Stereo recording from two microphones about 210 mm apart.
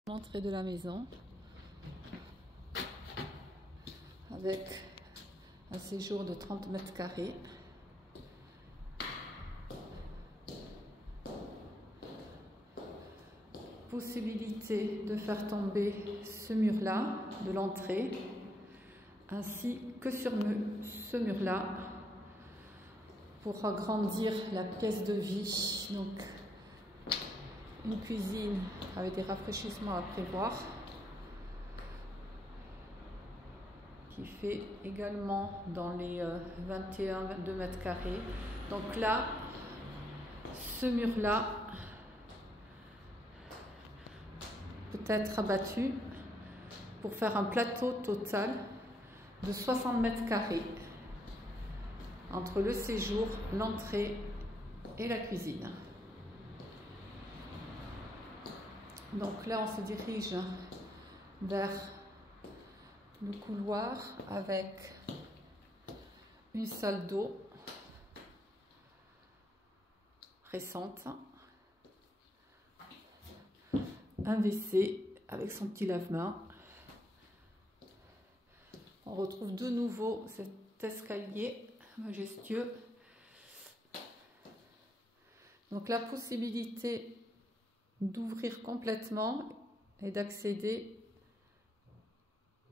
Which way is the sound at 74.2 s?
10° right (ahead or behind).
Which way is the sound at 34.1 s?
10° right (ahead or behind).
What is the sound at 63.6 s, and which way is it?
A woman's voice, 15° right (ahead or behind).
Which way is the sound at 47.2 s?
10° right (ahead or behind).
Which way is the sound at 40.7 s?
10° right (ahead or behind).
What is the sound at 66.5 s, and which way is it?
A woman's voice, 15° right (ahead or behind).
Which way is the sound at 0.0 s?
25° right (ahead or behind).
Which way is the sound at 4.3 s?
15° right (ahead or behind).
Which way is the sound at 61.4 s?
15° right (ahead or behind).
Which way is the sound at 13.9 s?
15° right (ahead or behind).